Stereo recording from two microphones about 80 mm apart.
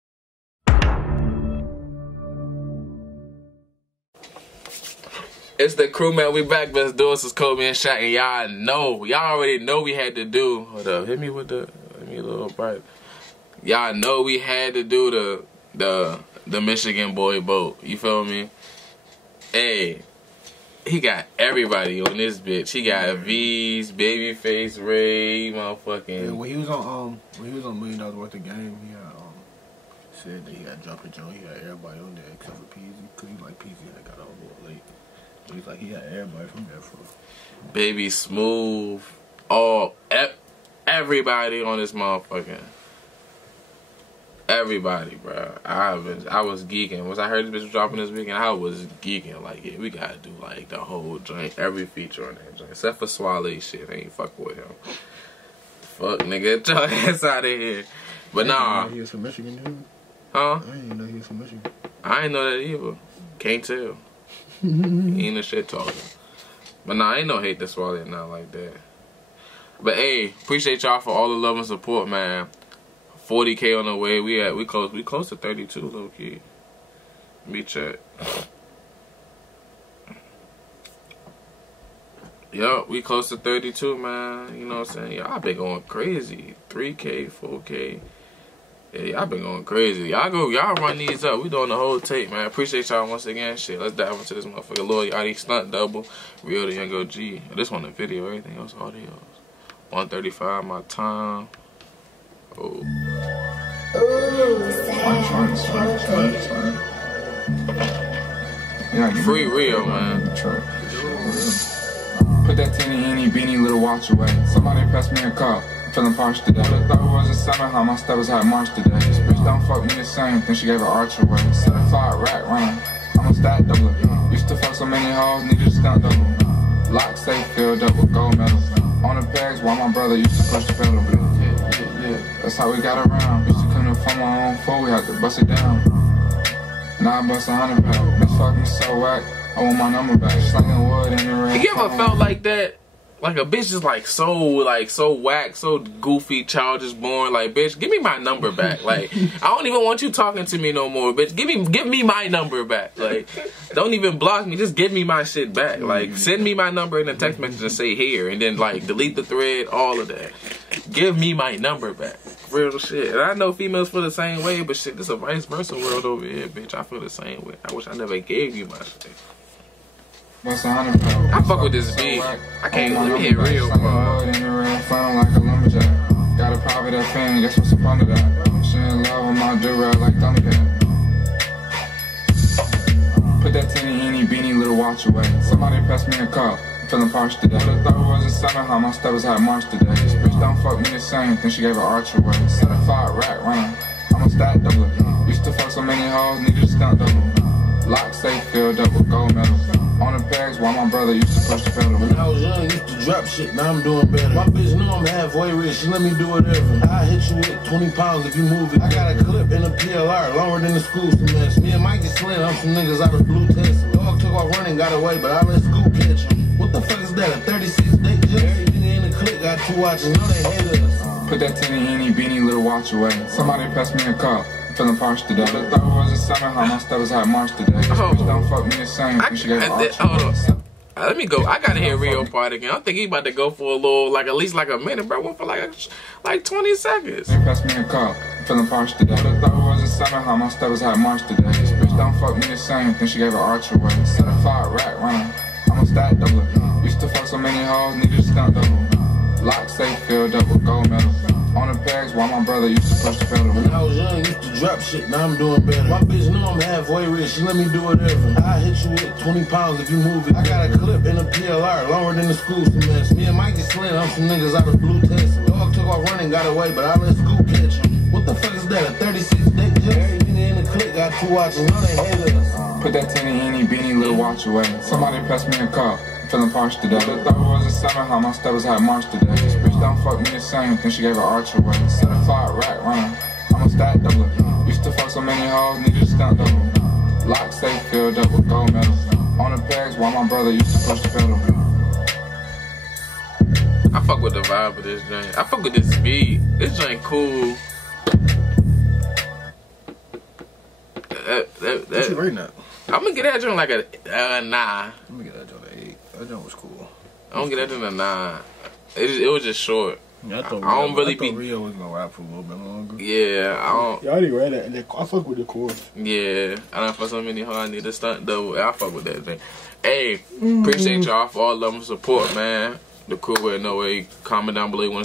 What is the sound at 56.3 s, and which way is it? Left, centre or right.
Speech, centre.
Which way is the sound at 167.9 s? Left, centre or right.
Centre.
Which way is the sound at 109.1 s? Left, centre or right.
Centre.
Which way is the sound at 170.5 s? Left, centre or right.
Left.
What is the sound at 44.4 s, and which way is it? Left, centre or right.
Speech, centre.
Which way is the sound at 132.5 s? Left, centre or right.
Left.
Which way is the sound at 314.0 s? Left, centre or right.
Right.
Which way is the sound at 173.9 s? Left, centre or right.
Centre.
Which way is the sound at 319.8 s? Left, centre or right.
Centre.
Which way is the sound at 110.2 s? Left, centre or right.
Left.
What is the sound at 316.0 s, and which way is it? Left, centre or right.
Speech, centre.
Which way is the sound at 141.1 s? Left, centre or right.
Left.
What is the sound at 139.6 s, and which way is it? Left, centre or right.
Music, left.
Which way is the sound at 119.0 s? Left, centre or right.
Left.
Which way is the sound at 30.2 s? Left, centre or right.
Right.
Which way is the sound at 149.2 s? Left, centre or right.
Centre.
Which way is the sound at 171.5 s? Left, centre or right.
Centre.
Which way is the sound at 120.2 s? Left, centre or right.
Left.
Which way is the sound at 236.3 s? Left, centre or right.
Centre.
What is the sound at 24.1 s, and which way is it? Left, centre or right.
Speech, centre.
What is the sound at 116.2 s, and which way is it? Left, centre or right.
Speech, left.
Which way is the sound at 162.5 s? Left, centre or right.
Centre.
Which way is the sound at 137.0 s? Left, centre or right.
Left.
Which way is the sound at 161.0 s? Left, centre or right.
Centre.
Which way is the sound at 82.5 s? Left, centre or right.
Left.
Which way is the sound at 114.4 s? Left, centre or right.
Left.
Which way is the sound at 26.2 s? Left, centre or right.
Right.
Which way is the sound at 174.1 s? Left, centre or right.
Left.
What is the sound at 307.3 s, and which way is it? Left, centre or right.
Speech, centre.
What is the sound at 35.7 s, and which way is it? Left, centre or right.
Speech, right.